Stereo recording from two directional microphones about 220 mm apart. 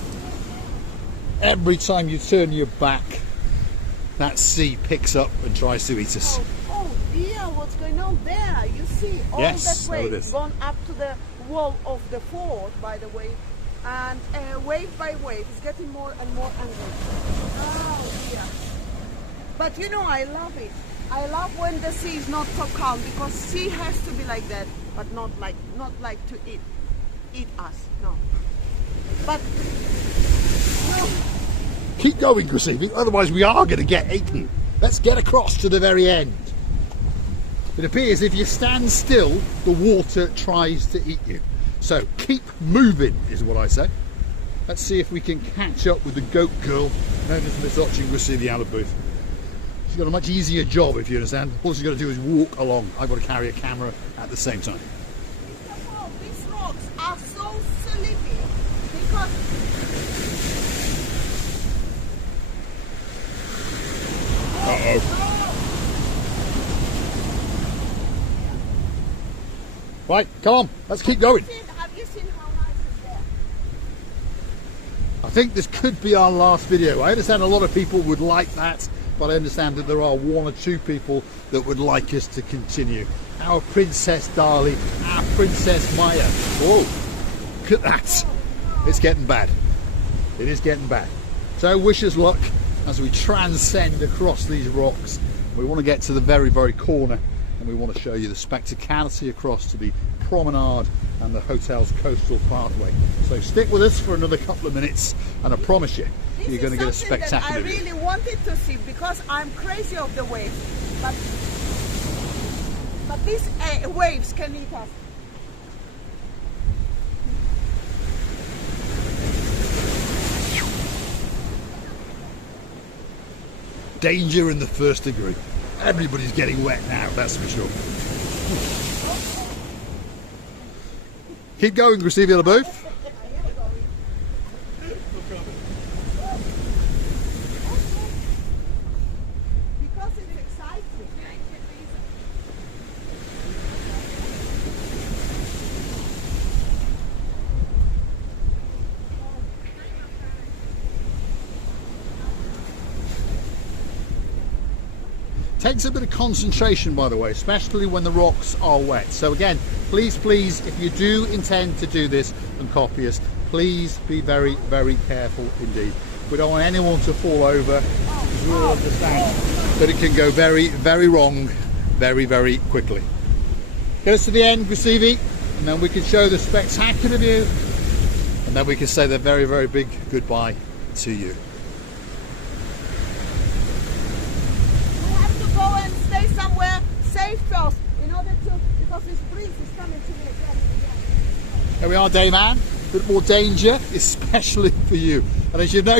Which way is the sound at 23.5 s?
5° right (ahead or behind).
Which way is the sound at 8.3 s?
45° right (ahead or behind).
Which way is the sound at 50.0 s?
40° left (ahead or behind).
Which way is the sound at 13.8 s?
5° right (ahead or behind).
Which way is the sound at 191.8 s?
40° left (ahead or behind).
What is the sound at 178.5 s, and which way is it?
Speech, 45° left (ahead or behind).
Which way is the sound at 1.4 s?
25° left (ahead or behind).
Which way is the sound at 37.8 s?
50° left (ahead or behind).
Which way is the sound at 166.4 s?
55° left (ahead or behind).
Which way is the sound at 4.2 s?
40° left (ahead or behind).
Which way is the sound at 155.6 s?
50° left (ahead or behind).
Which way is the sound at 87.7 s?
60° left (ahead or behind).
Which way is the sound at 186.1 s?
Centre (ahead or behind).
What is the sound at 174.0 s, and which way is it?
Speech, 30° left (ahead or behind).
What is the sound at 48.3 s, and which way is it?
Speech, 40° left (ahead or behind).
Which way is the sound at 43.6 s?
50° left (ahead or behind).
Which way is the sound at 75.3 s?
45° left (ahead or behind).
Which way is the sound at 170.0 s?
55° left (ahead or behind).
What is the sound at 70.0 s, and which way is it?
Speech, 30° left (ahead or behind).